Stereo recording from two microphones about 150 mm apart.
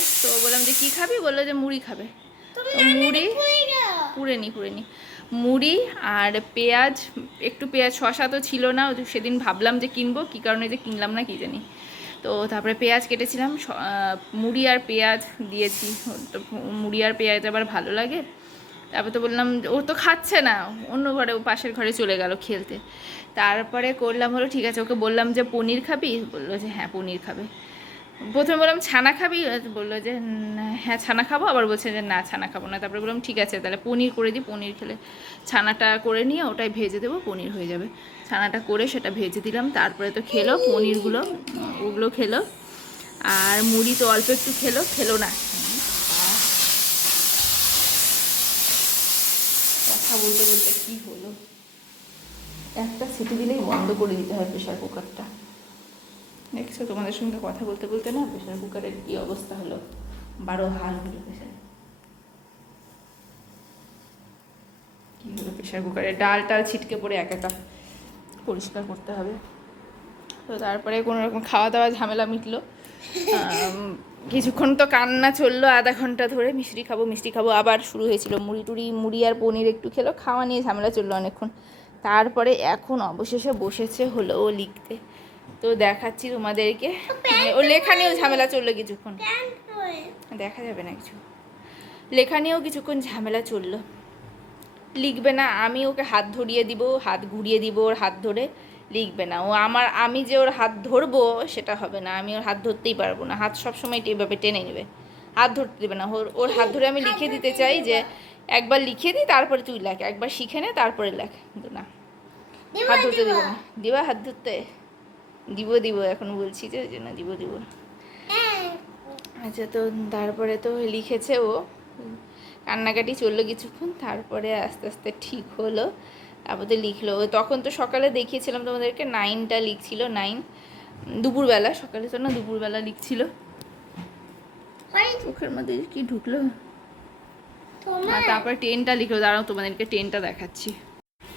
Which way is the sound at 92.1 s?
Centre (ahead or behind).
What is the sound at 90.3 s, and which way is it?
A woman's voice, 5° right (ahead or behind).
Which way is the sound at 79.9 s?
Centre (ahead or behind).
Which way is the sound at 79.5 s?
10° right (ahead or behind).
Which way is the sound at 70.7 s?
5° left (ahead or behind).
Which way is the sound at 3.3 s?
60° right (ahead or behind).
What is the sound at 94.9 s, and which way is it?
A woman's voice, 5° right (ahead or behind).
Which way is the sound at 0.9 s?
Centre (ahead or behind).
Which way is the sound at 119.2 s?
5° right (ahead or behind).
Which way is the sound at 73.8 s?
10° right (ahead or behind).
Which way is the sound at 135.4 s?
20° left (ahead or behind).